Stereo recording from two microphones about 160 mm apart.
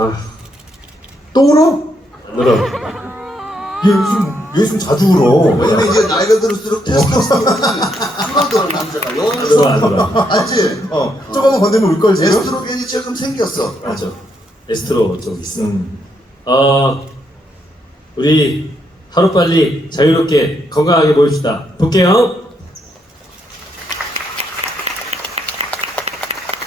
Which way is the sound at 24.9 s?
40° right (ahead or behind).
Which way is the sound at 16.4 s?
25° left (ahead or behind).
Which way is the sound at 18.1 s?
25° left (ahead or behind).